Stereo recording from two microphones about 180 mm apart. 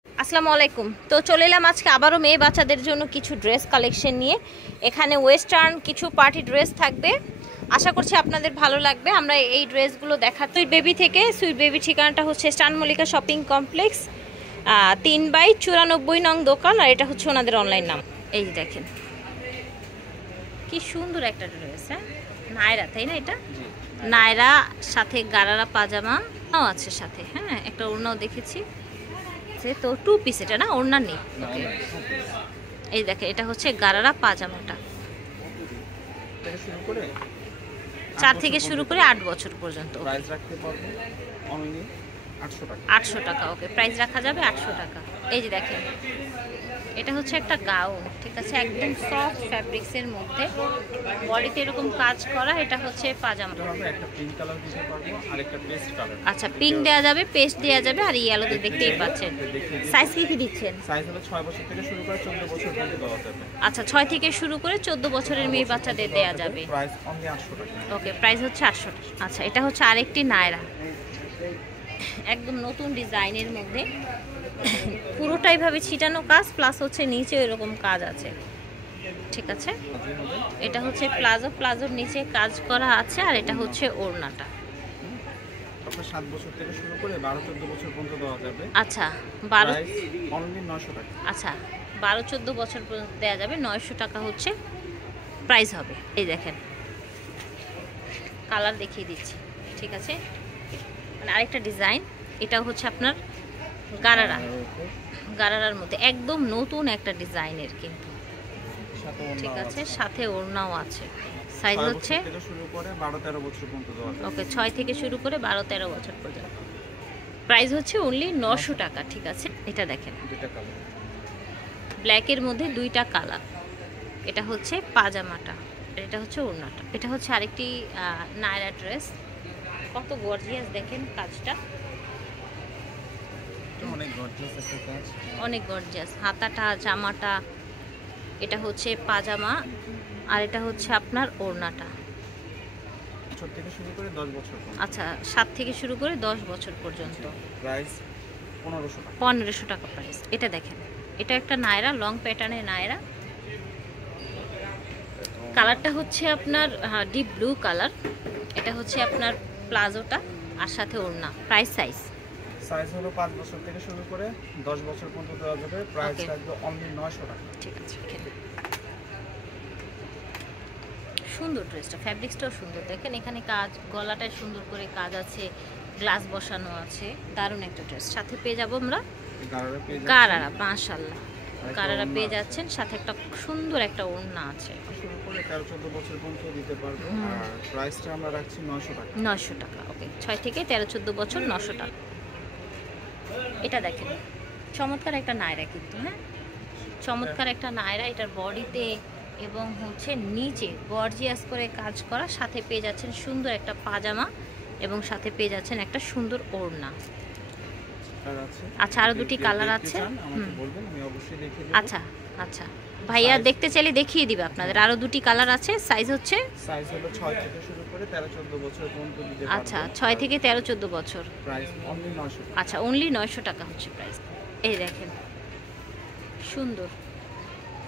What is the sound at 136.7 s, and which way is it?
Speech, 5° left (ahead or behind).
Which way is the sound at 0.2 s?
5° left (ahead or behind).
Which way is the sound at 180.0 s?
5° left (ahead or behind).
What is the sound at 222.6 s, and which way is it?
A woman's voice, 5° left (ahead or behind).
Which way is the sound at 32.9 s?
Centre (ahead or behind).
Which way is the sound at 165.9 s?
5° left (ahead or behind).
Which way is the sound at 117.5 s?
Centre (ahead or behind).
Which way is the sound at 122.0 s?
5° left (ahead or behind).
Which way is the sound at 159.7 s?
Centre (ahead or behind).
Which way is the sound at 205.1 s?
5° left (ahead or behind).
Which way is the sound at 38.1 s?
5° left (ahead or behind).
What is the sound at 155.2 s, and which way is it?
Speech, 10° left (ahead or behind).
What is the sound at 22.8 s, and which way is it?
A woman's voice, centre (ahead or behind).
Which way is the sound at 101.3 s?
5° left (ahead or behind).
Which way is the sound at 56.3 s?
Centre (ahead or behind).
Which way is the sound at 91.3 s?
Centre (ahead or behind).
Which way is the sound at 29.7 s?
15° left (ahead or behind).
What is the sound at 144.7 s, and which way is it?
Speech, 5° left (ahead or behind).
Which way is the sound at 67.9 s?
5° left (ahead or behind).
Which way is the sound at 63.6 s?
Centre (ahead or behind).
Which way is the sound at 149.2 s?
5° left (ahead or behind).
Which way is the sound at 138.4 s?
Centre (ahead or behind).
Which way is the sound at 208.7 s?
10° left (ahead or behind).